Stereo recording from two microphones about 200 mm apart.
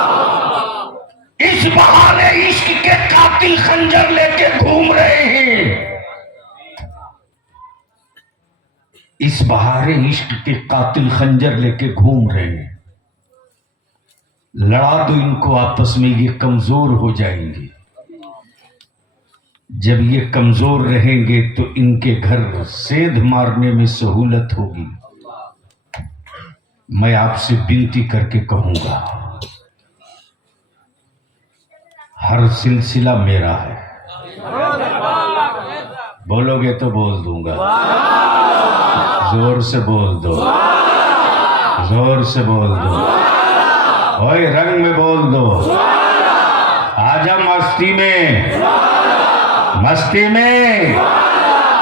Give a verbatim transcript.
इस बहाने इश्क के कातिल खंजर लेके घूम रहे हैं। इस बहारे इश्क के कातिल खंजर लेके घूम रहे हैं। लड़ा दो इनको आपस में, ये कमजोर हो जाएंगे। जब ये कमजोर रहेंगे तो इनके घर सेध मारने में सहूलत होगी। मैं आपसे विनती करके कहूंगा, हर सिलसिला मेरा है। बोलोगे तो बोल दूंगा, जोर से बोल दो, जोर से बोल दो, ओए रंग में बोल दो, आजा मस्ती में, मस्ती में।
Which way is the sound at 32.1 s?
45° right (ahead or behind).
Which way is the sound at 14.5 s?
45° right (ahead or behind).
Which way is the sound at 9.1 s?
45° right (ahead or behind).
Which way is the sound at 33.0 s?
45° right (ahead or behind).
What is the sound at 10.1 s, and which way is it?
Music, 45° right (ahead or behind).